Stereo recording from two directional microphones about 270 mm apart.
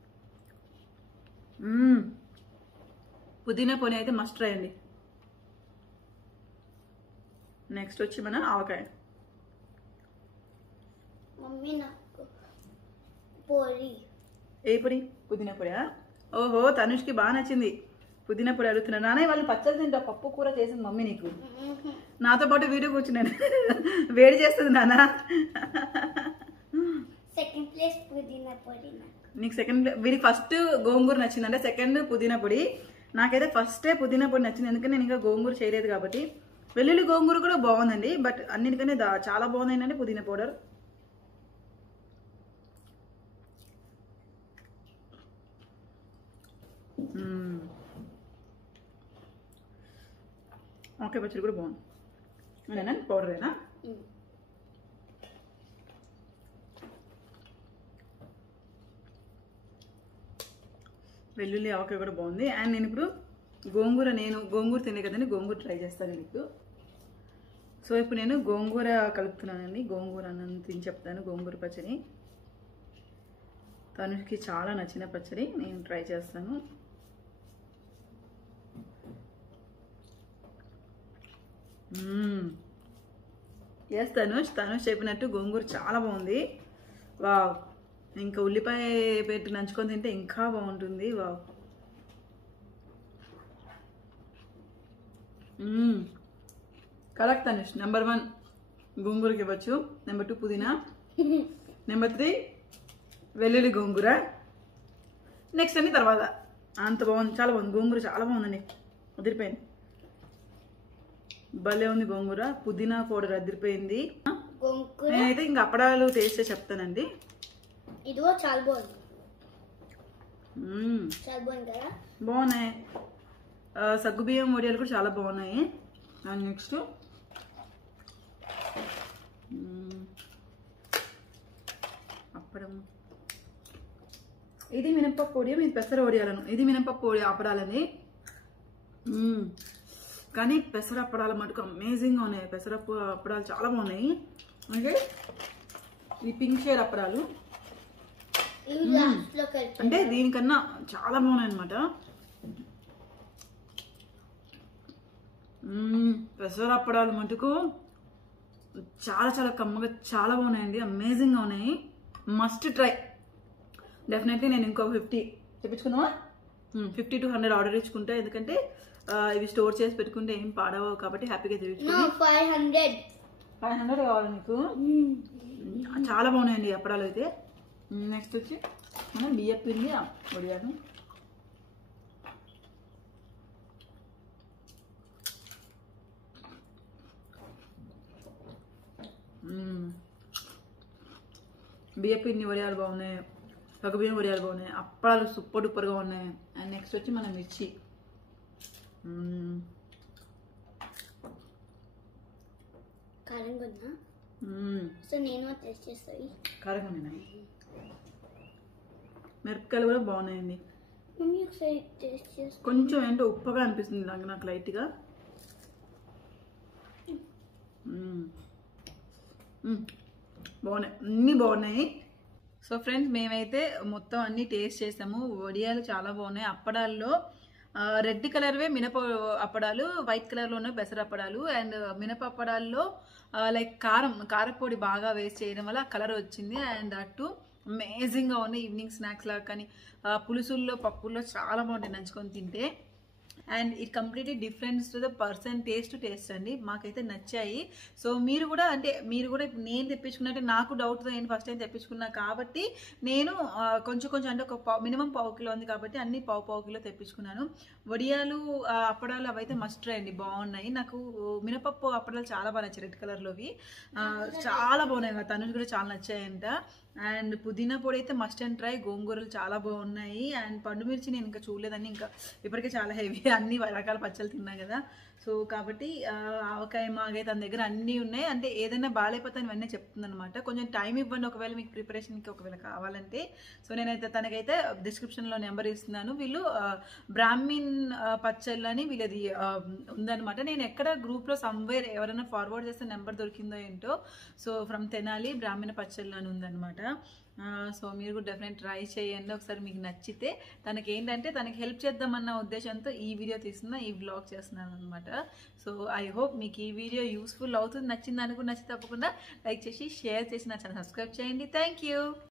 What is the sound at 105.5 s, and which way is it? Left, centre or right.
Speech, centre.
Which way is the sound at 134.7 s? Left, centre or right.
Centre.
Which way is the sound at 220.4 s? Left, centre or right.
Centre.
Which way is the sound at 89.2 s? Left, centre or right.
Centre.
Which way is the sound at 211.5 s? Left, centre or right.
Centre.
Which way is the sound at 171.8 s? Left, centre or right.
Centre.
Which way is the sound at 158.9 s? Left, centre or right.
Centre.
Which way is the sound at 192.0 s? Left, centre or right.
Centre.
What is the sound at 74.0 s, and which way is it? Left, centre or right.
Speech, centre.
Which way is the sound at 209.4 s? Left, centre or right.
Centre.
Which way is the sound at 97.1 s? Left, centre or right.
Centre.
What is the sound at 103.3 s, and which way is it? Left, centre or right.
Speech, centre.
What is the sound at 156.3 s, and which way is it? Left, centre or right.
Speech, centre.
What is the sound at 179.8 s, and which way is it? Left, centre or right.
Speech, left.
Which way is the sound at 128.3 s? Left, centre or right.
Left.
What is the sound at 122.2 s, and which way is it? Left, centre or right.
Speech, centre.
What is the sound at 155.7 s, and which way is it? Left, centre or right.
Speech, centre.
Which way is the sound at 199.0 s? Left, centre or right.
Centre.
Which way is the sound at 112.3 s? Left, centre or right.
Centre.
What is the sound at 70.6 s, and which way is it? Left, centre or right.
Speech, centre.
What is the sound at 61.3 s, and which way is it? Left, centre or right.
Speech, centre.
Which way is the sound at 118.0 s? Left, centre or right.
Centre.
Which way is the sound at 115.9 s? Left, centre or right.
Centre.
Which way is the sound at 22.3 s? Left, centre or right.
Centre.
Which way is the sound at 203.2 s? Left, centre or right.
Centre.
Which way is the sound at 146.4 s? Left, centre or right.
Centre.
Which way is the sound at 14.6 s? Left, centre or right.
Centre.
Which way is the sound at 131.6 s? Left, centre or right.
Left.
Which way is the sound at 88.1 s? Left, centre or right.
Centre.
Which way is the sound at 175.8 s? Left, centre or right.
Centre.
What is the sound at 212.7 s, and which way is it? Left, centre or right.
Speech, centre.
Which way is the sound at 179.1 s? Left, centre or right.
Centre.